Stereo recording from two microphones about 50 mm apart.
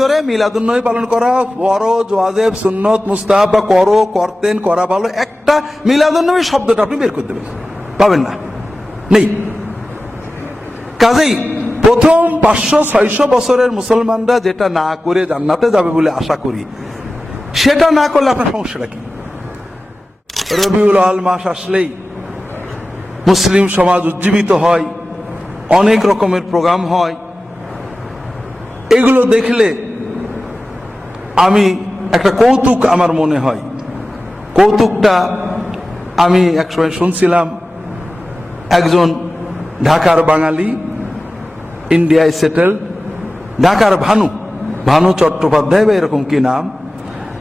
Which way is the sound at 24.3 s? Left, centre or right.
Centre.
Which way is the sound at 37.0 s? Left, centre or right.
Right.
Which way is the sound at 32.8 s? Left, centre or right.
Centre.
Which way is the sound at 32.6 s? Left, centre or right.
Right.